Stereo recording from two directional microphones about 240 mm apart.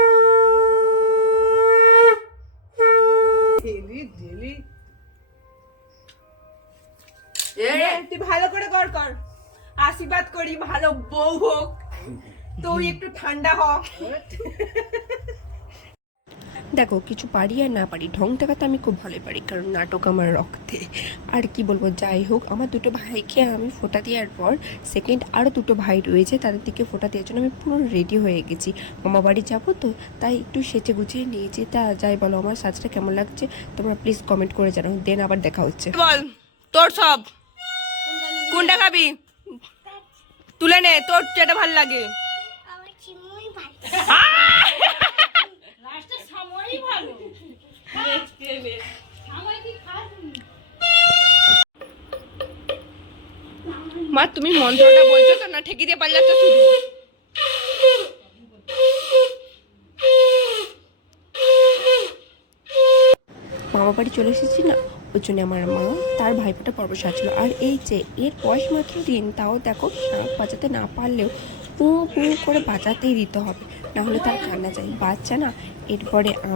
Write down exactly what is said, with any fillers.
তুই ভালো করে কর কর আশীর্বাদ করি ভালো বউ হোক তুই একটু ঠান্ডা হ। দেখো কিছু পারি আর না পারি ঢং টাকাতে আমি খুব ভালো পারি কারণ নাটক আমার রক্তে। আর কি বলবো, যাই হোক আমার দুটো ভাইকে আমি ফোঁটা দেওয়ার পর সেকেন্ড আরও দুটো ভাই রয়েছে তাদের দিকে ফোঁটা দেওয়ার জন্য আমি পুরো রেডি হয়ে গেছি। মামা বাড়ি যাবো তো তাই একটু সেচে গুছিয়ে নিয়েছি। তা যাই বলো আমার সাজটা কেমন লাগছে তোমরা প্লিজ কমেন্ট করে জানাও। দেন আবার দেখা হচ্ছে। বল তোর সব কোনটা খাবি তুলে নে, তোর যেটা ভালো লাগে। মা তুমি মন্ত্রটা বলছো তো না ঠেকি দিয়ে পারলে তো শুধু মামা বাড়ি চলে এসেছি না ওই জন্য আমার মা তার ভাইফোঁটা পর্ব সাজছিল। আর এই যে এর বয়স মাত্র দিন তাও দেখো শাঁখ বাজাতে না পারলেও পু পু করে বাজাতেই দিতে হবে, না হলে তার কান্না যায় বাচ্চা না। এরপরে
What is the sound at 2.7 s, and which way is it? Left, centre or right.
Shofar, centre.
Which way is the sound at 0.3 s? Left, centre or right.
Centre.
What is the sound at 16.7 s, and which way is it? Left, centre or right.
A woman's voice, left.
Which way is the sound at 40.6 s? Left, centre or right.
Centre.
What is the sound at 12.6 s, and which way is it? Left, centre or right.
Speech, centre.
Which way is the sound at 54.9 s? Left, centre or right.
Centre.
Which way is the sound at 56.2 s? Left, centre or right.
Right.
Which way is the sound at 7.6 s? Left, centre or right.
Centre.